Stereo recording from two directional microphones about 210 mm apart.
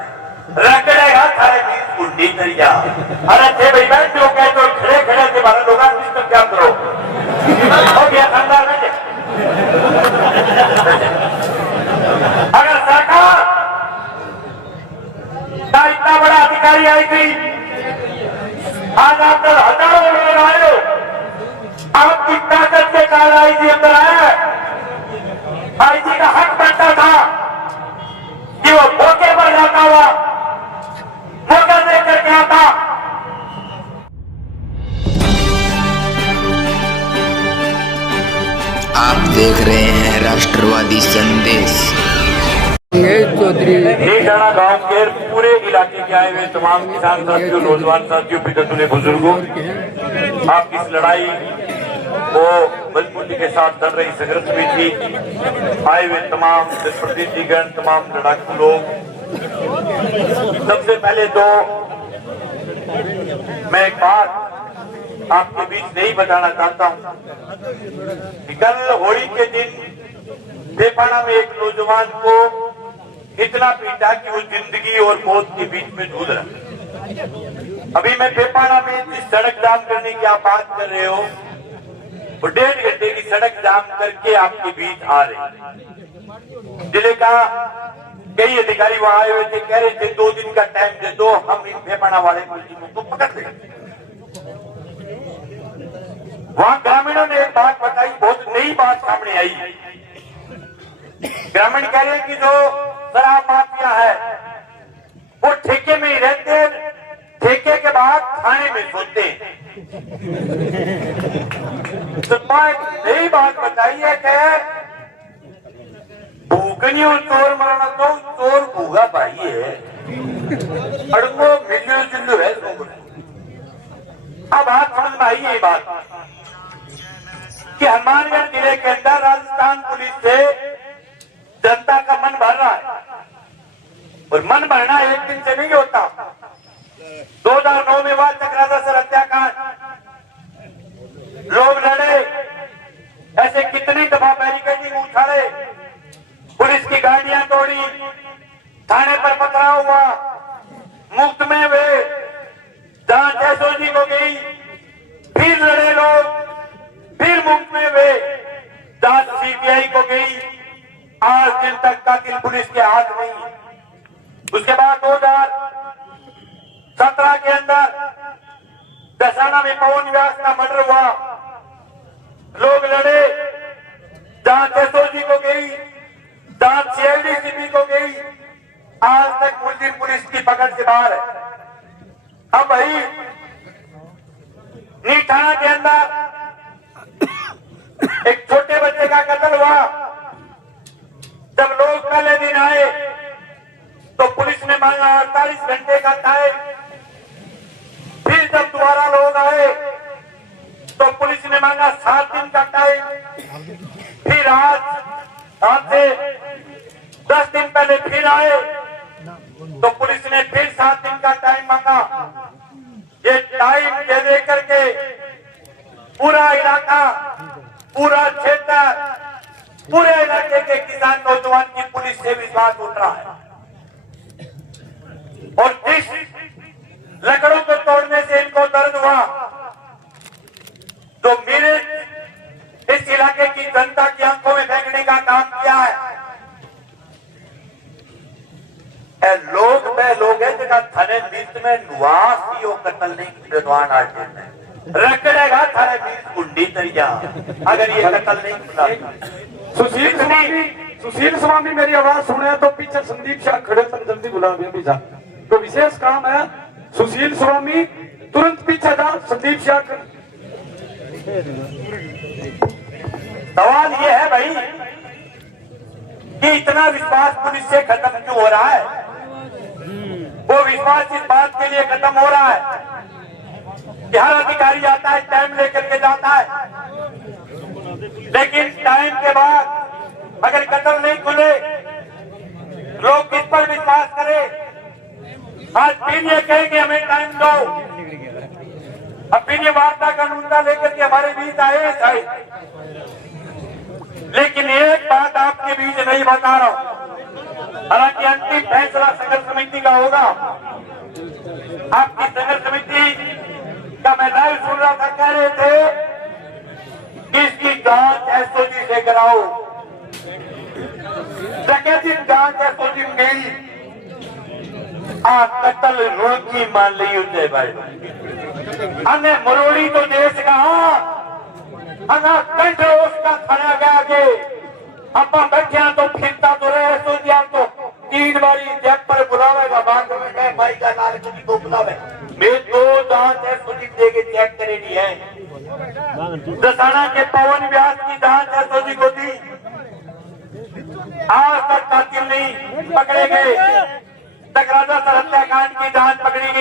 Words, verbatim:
रखड़ेगा थारे बीच कुंडी कर जा अरे थे भाई बैठ जो कह तो खड़े खड़े से बारह लोग आदमी तक क्या करो हो गया खंडा ना अगर सरकार का इतना बड़ा अधिकारी आई थी आज आप तक हजारों लोग आए हो आपकी ताकत के कारण आई जी अंदर आया आई जी का हक बनता था कि वो मौके पर जाता हुआ मौका देकर के आता आप देख रहे हैं राष्ट्रवादी संदेश। चौधरी गांव के पूरे इलाके के आए हुए तमाम किसान साथियों नौजवान साथियों पितृतुल्य बुजुर्गों आप इस लड़ाई वो बलबुद्धि के साथ चल रही संघर्ष में थी आए हुए तमाम प्रतिनिधिगण तमाम लड़ाकू लोग सबसे पहले तो मैं एक बात आपके बीच नहीं बताना चाहता हूं कि कल होली के दिन देपाड़ा में एक नौजवान को इतना पीटा कि वो जिंदगी और मौत के बीच में जूझ रहा। अभी मैं पेपाड़ा में जिस सड़क जाम करने की आप बात कर रहे हो वो डेढ़ घंटे की सड़क जाम करके आपके बीच आ रहे। जिले का कई अधिकारी वहां आए हुए थे कह रहे थे दो दिन का टाइम दे दो हम इन पेपाड़ा वाले मुलजिमों को पकड़ देंगे। वहां ग्रामीणों ने एक बात बताई बहुत नई बात सामने आई। ग्रामीण कह रहे हैं कि जो शराब माफिया है वो ठेके में ही रहते हैं ठेके के बाद खाने में सोते हैं। तो नई बात बताई है कि भूखनी चोर मरना तो चोर भूगा भाई है अड़को मिल्लू जुल्लू है। अब बात समझ में आई ये बात कि हनुमानगढ़ जिले के अंदर राजस्थान पुलिस से जनता का मन भर रहा है और मन भरना एक दिन से नहीं होता। दो हजार नौ में हुआ चक्राता सर हत्याकांड लोग लड़े ऐसे कितने दफा बैरिकेडिंग उछाड़े पुलिस की गाड़ियां तोड़ी थाने पर पथराव हुआ मुफ्त में हुए जांच एसओजी को गई फिर लड़े लोग फिर मुफ्त में हुए जांच सीबीआई को गई आज दिन तक कातिल पुलिस के हाथ नहीं। उसके बाद दो हजार सत्रह के अंदर दसाना में पवन व्यास का मर्डर हुआ लोग लड़े जांच एसओजी को गई जांच सीआईडी सीबी को गई आज तक मुलजिम पुलिस की पकड़ से बाहर है। हाँ भाई नी थाना के अंदर एक छोटे बच्चे का कत्ल हुआ। जब लोग पहले दिन आए तो पुलिस ने मांगा अड़तालीस घंटे का टाइम। फिर जब दोबारा लोग आए तो पुलिस ने मांगा सात दिन का टाइम। फिर आज आज से दस दिन पहले फिर आए तो पुलिस ने फिर सात दिन का टाइम मांगा। ये टाइम दे दे करके पूरा इलाका, पूरा क्षेत्र, पूरे इलाके के किसान नौजवान की पुलिस से विश्वास उठ रहा है। और जिस लकड़ों को तोड़ने से इनको दर्द हुआ, तो मेरे इस इलाके की जनता की आंखों में फेंकने का काम किया है। ए लोग में लोग है जगह थाने बीच में नुआस की कत्ल नहीं विद्वान आज रखेगा थाने बीच कुंडी तरिया अगर ये कत्ल नहीं किया। सुशील स्वामी सुशील स्वामी मेरी आवाज सुने तो पीछे संदीप शाह खड़े तक जल्दी बुला भेजा। तो विशेष काम है सुशील स्वामी तुरंत पीछे जा। संदीप शाह सवाल ये है भाई कि इतना विश्वास पुलिस से खत्म क्यों हो रहा है? वो विश्वास इस बात के लिए खत्म हो रहा है कि हर अधिकारी आता है, टाइम लेकर के जाता है, लेकिन टाइम के बाद अगर कत्ल नहीं खुले लोग किस पर विश्वास करें? आज फिर ये कहेंगे हमें टाइम दो। अब फिर ये वार्ता का मुद्दा लेकर के हमारे बीच आए आए लेकिन एक बात आपके बीच नहीं बता रहा हूं, हालांकि अंतिम फैसला संघर्ष समिति का होगा। आपकी संघर्ष समिति का मैं लाइव सुन रहा था, कह रहे थे कि इसकी जांच एसओजी से कराओ। डकैती जांच एसओजी नहीं, आप कत्ल रोकी मान ली उदय भाई अन्य मरोड़ी तो देश का अगर कंठ उसका खाना गया के आप बैठे तो फिरता तो रहे सोचिया तो तीन बारी जब पर बुलावेगा बात में भाई का नाल को बुलावे मैं दो जांच है सोची दे के चेक करेगी है। दसाना के पवन व्यास की जांच है सोची को दी, आज तक कातिल नहीं पकड़े गए। टकराजा सर हत्याकांड की जांच पकड़ी गई।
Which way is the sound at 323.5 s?
20° right (ahead or behind).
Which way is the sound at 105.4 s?
15° right (ahead or behind).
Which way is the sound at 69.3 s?
10° right (ahead or behind).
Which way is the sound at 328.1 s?
25° right (ahead or behind).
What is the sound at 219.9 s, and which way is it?
A man's voice, 15° right (ahead or behind).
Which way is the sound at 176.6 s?
10° right (ahead or behind).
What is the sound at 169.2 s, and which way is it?
A man's voice, 15° right (ahead or behind).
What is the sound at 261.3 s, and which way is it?
Speech, 50° left (ahead or behind).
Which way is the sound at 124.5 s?
15° right (ahead or behind).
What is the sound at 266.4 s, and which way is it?
A man's voice, 15° right (ahead or behind).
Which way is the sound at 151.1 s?
15° right (ahead or behind).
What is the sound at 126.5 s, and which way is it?
Music, 15° left (ahead or behind).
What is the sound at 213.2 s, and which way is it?
A man's voice, 15° right (ahead or behind).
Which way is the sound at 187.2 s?
15° right (ahead or behind).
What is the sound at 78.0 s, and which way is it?
A man's voice, 15° right (ahead or behind).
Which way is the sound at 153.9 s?
15° right (ahead or behind).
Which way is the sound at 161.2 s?
10° right (ahead or behind).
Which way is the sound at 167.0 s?
15° right (ahead or behind).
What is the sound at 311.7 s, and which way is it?
Speech, 20° right (ahead or behind).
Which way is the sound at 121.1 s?
15° right (ahead or behind).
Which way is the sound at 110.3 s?
30° right (ahead or behind).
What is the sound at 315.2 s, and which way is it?
Speech, 20° right (ahead or behind).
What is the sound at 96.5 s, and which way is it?
A man's voice, 15° right (ahead or behind).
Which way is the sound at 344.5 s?
20° right (ahead or behind).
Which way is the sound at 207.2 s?
15° right (ahead or behind).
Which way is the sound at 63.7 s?
15° right (ahead or behind).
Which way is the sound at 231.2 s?
15° right (ahead or behind).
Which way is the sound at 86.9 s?
15° right (ahead or behind).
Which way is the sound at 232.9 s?
15° right (ahead or behind).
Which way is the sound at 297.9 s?
10° right (ahead or behind).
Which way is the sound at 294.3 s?
Centre (ahead or behind).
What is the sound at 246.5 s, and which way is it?
A man's voice, 10° right (ahead or behind).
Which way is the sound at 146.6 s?
15° right (ahead or behind).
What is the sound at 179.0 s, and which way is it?
A man's voice, 15° right (ahead or behind).